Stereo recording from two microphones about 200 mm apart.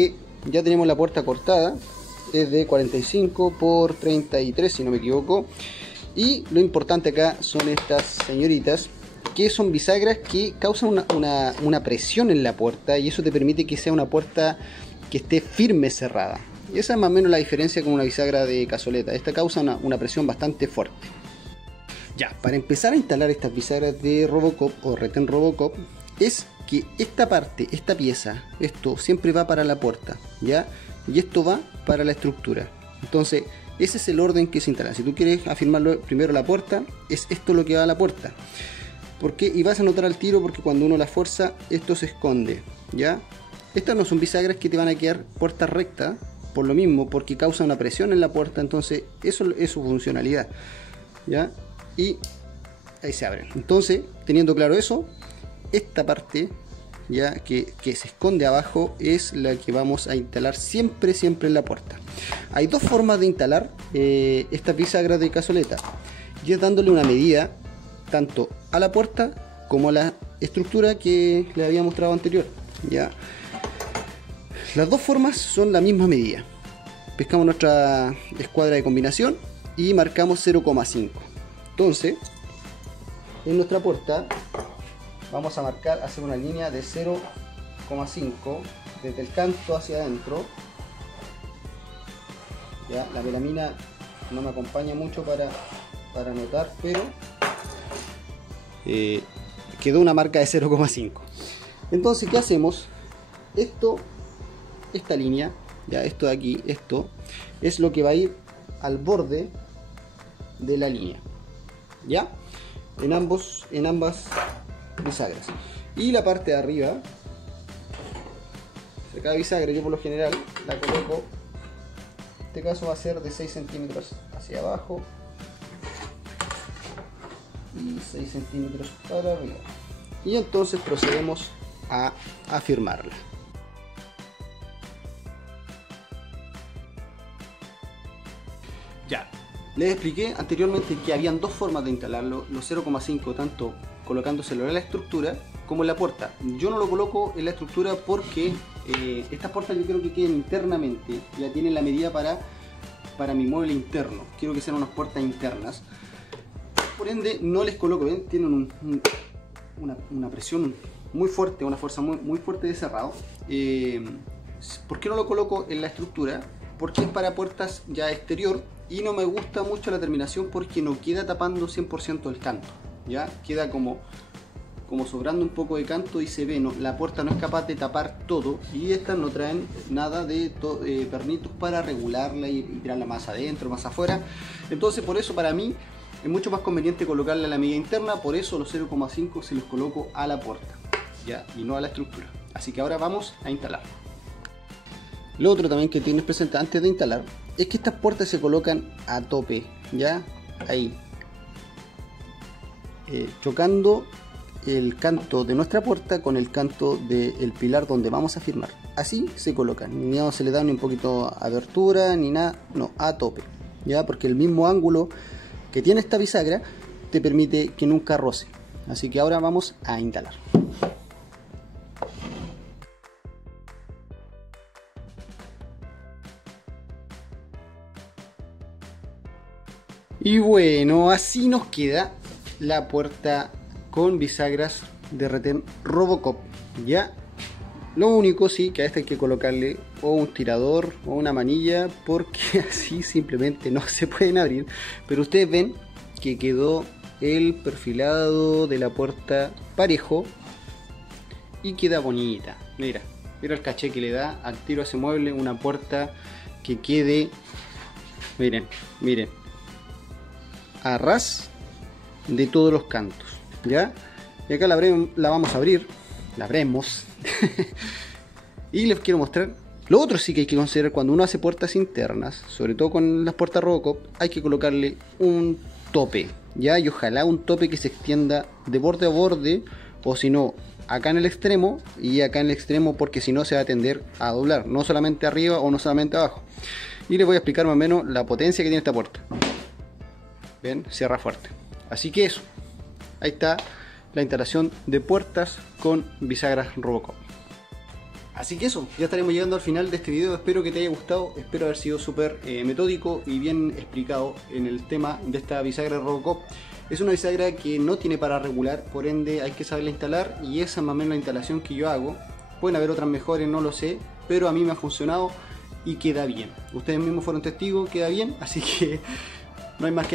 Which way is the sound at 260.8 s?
Centre (ahead or behind).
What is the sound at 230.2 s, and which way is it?
Speech, 10° left (ahead or behind).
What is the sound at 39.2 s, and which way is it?
Speech, 50° right (ahead or behind).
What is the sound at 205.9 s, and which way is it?
Speech, 15° right (ahead or behind).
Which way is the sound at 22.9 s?
35° right (ahead or behind).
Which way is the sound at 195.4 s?
25° right (ahead or behind).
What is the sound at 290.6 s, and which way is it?
Speech, centre (ahead or behind).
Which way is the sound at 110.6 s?
20° right (ahead or behind).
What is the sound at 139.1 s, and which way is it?
Speech, centre (ahead or behind).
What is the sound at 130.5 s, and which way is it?
Speech, 10° right (ahead or behind).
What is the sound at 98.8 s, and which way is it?
Speech, 35° right (ahead or behind).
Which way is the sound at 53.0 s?
45° right (ahead or behind).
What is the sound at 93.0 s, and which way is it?
Speech, 30° right (ahead or behind).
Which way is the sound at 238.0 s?
5° left (ahead or behind).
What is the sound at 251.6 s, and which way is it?
Speech, 5° left (ahead or behind).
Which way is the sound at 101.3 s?
20° right (ahead or behind).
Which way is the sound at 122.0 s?
Centre (ahead or behind).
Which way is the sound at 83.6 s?
30° right (ahead or behind).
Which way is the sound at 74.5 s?
45° right (ahead or behind).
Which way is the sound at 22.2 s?
45° right (ahead or behind).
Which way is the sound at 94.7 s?
30° right (ahead or behind).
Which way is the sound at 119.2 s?
45° right (ahead or behind).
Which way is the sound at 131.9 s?
45° right (ahead or behind).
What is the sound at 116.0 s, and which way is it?
Speech, 40° right (ahead or behind).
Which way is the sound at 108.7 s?
20° right (ahead or behind).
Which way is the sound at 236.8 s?
Centre (ahead or behind).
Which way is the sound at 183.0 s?
Centre (ahead or behind).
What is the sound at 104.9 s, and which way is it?
Speech, 30° right (ahead or behind).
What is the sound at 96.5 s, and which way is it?
Speech, 30° right (ahead or behind).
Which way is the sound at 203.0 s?
15° right (ahead or behind).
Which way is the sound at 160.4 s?
Centre (ahead or behind).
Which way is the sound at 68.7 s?
45° right (ahead or behind).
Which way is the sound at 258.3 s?
Centre (ahead or behind).